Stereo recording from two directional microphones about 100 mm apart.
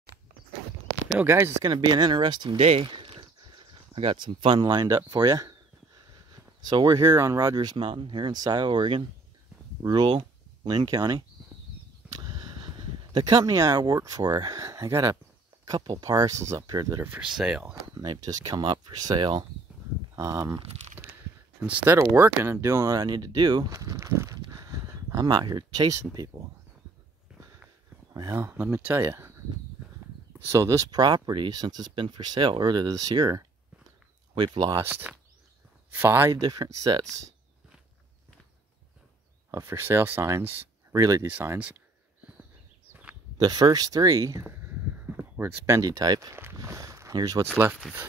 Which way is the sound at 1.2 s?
25° right (ahead or behind).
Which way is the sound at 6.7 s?
45° right (ahead or behind).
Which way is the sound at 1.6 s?
45° right (ahead or behind).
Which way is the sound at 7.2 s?
35° right (ahead or behind).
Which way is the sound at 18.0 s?
40° right (ahead or behind).